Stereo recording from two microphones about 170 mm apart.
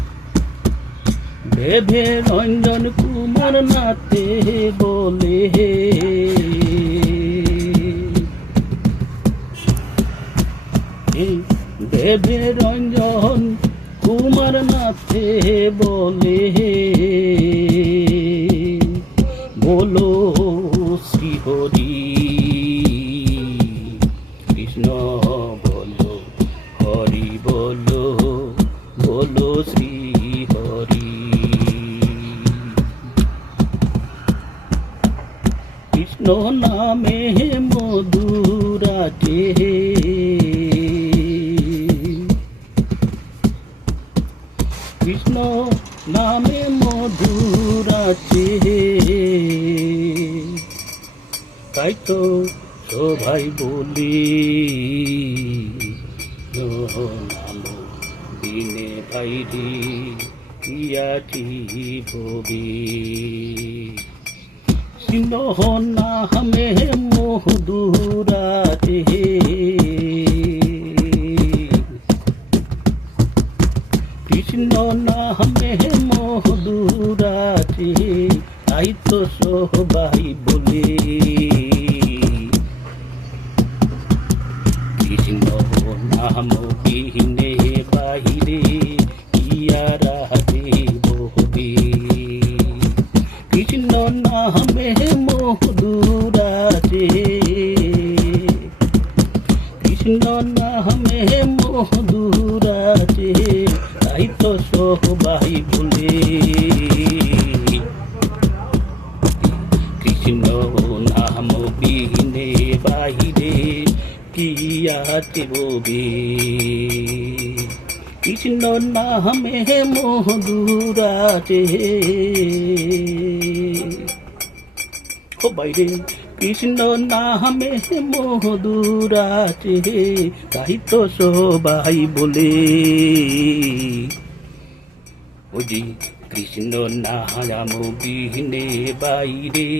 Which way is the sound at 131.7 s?
50° left (ahead or behind).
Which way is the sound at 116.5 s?
55° left (ahead or behind).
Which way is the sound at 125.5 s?
50° left (ahead or behind).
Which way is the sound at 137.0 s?
55° left (ahead or behind).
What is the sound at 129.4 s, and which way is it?
Music, 55° left (ahead or behind).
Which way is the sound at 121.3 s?
60° left (ahead or behind).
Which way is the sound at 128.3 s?
20° left (ahead or behind).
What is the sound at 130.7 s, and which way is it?
Speech, 25° left (ahead or behind).